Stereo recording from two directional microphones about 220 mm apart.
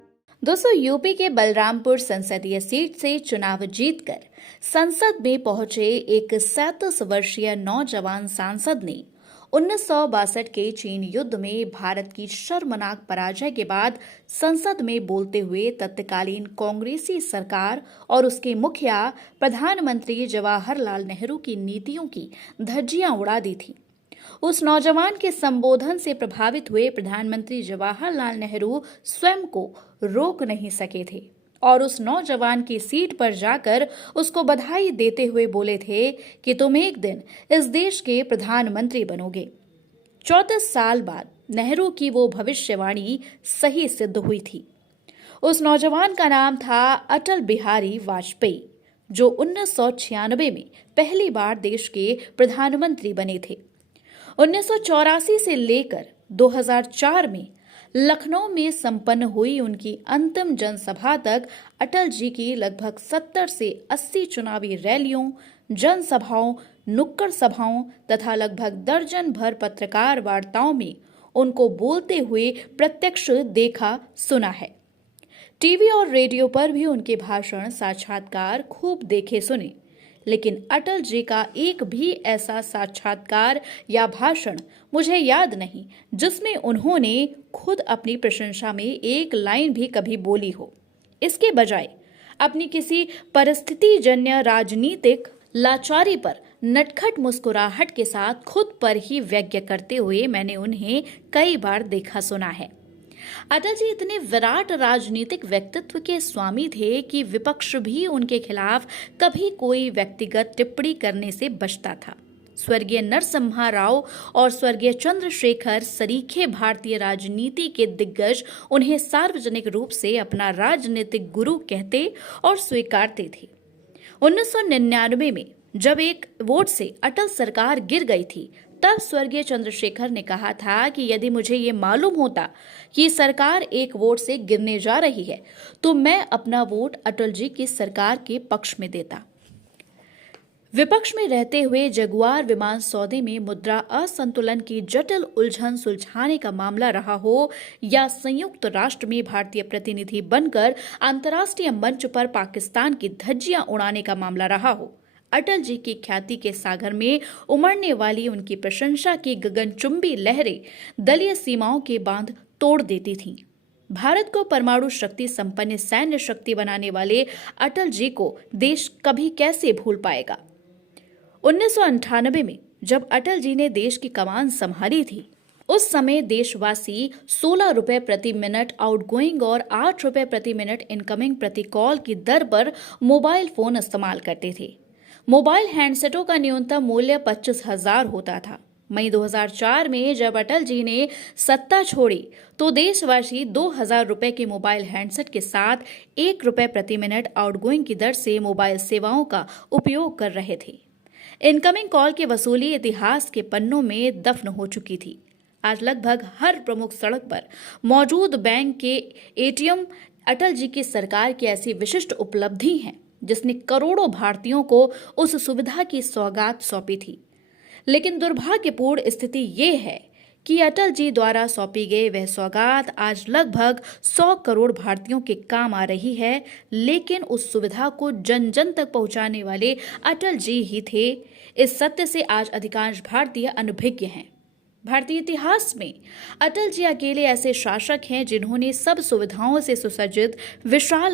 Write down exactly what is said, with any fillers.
दोस्तों, यूपी के बलरामपुर संसदीय सीट से चुनाव जीतकर संसद में पहुंचे एक सैंतीस वर्षीय नौजवान सांसद ने उन्नीस सौ बासठ के चीन युद्ध में भारत की शर्मनाक पराजय के बाद संसद में बोलते हुए तत्कालीन कांग्रेसी सरकार और उसके मुखिया प्रधानमंत्री जवाहरलाल नेहरू की नीतियों की धज्जियां उड़ा दी थी। उस नौजवान के संबोधन से प्रभावित हुए प्रधानमंत्री जवाहरलाल नेहरू स्वयं को रोक नहीं सके थे और उस नौजवान की सीट पर जाकर उसको बधाई देते हुए बोले थे कि तुम एक दिन इस देश के प्रधानमंत्री बनोगे। चौंतीस साल बाद नेहरू की वो भविष्यवाणी सही सिद्ध हुई थी। उस नौजवान का नाम था अटल बिहारी वाजपेयी, जो उन्नीस सौ छियानवे में पहली बार देश के प्रधानमंत्री बने थे। उन्नीस सौ चौरासी से लेकर दो हज़ार चार में लखनऊ में संपन्न हुई उनकी अंतिम जनसभा तक अटल जी की लगभग सत्तर से अस्सी चुनावी रैलियों, जनसभाओं, नुक्कड़ सभाओं तथा लगभग दर्जन भर पत्रकार वार्ताओं में उनको बोलते हुए प्रत्यक्ष देखा सुना है। टीवी और रेडियो पर भी उनके भाषण, साक्षात्कार खूब देखे सुने, लेकिन अटल जी का एक भी ऐसा साक्षात्कार या भाषण मुझे याद नहीं जिसमें उन्होंने खुद अपनी प्रशंसा में एक लाइन भी कभी बोली हो। इसके बजाय अपनी किसी परिस्थितिजन्य राजनीतिक लाचारी पर नटखट मुस्कुराहट के साथ खुद पर ही व्यंग्य करते हुए मैंने उन्हें कई बार देखा सुना है। अटल जी इतने विराट राजनीतिक व्यक्तित्व के स्वामी थे कि विपक्ष भी उनके खिलाफ कभी कोई व्यक्तिगत टिप्पणी करने से बचता था। स्वर्गीय नरसिम्हा राव और स्वर्गीय चंद्रशेखर सरीखे भारतीय राजनीति के दिग्गज उन्हें सार्वजनिक रूप से अपना राजनीतिक गुरु कहते और स्वीकारते थे। उन्नीस सौ निन्यानवे में जब एक वोट से अटल सरकार गिर गई थी, तब स्वर्गीय चंद्रशेखर ने कहा था कि यदि मुझे ये मालूम होता कि सरकार एक वोट से गिरने जा रही है तो मैं अपना वोट अटल जी की सरकार के पक्ष में देता। विपक्ष में रहते हुए जगुआर विमान सौदे में मुद्रा असंतुलन की जटिल उलझन सुलझाने का मामला रहा हो या संयुक्त राष्ट्र में भारतीय प्रतिनिधि बनकर अंतर्राष्ट्रीय मंच पर पाकिस्तान की धज्जियां उड़ाने का मामला रहा हो, अटल जी की ख्याति के सागर में उमड़ने वाली उनकी प्रशंसा की गगनचुंबी लहरें दलीय सीमाओं के बांध तोड़ देती थीं। भारत को परमाणु शक्ति संपन्न सैन्य शक्ति बनाने वाले अटल जी को देश कभी कैसे भूल पाएगा। उन्नीस सौ अंठानवे में जब अटल जी ने देश की कमान संभाली थी, उस समय देशवासी सोलह रुपए प्रति मिनट आउटगोइंग और आठ रुपए प्रति मिनट इनकमिंग प्रति कॉल की दर पर मोबाइल फोन इस्तेमाल करते थे। मोबाइल हैंडसेटों का न्यूनतम मूल्य पच्चीस हजार होता था। मई दो हज़ार चार में जब अटल जी ने सत्ता छोड़ी तो देशवासी दो हजार रुपए के मोबाइल हैंडसेट के साथ एक रुपए प्रति मिनट आउटगोइंग की दर से मोबाइल सेवाओं का उपयोग कर रहे थे। इनकमिंग कॉल की वसूली इतिहास के पन्नों में दफन हो चुकी थी। आज लगभग हर प्रमुख सड़क पर मौजूद बैंक के एटीएम अटल जी की सरकार की ऐसी विशिष्ट उपलब्धि हैं जिसने करोड़ों भारतीयों को उस सुविधा की सौगात सौंपी थी। लेकिन दुर्भाग्यपूर्ण स्थिति ये है कि अटल जी द्वारा सौंपी गई वह सौगात आज लगभग सौ करोड़ भारतीयों के काम आ रही है, लेकिन उस सुविधा को जन जन तक पहुंचाने वाले अटल जी ही थे। इस सत्य से आज अधिकांश भारतीय अनभिज्ञ हैं। भारतीय इतिहास में अटल जी अकेले ऐसे शासक हैं जिन्होंने सब सुविधाओं से सुसज्जित विशाल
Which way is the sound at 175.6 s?
30° right (ahead or behind).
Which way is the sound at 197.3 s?
30° right (ahead or behind).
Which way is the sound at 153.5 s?
30° right (ahead or behind).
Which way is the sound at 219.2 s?
25° right (ahead or behind).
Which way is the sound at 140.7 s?
30° right (ahead or behind).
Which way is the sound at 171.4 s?
30° right (ahead or behind).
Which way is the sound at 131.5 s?
35° right (ahead or behind).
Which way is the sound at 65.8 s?
20° right (ahead or behind).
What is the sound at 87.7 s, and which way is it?
A woman's voice, 25° right (ahead or behind).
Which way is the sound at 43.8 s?
20° right (ahead or behind).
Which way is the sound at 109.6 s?
25° right (ahead or behind).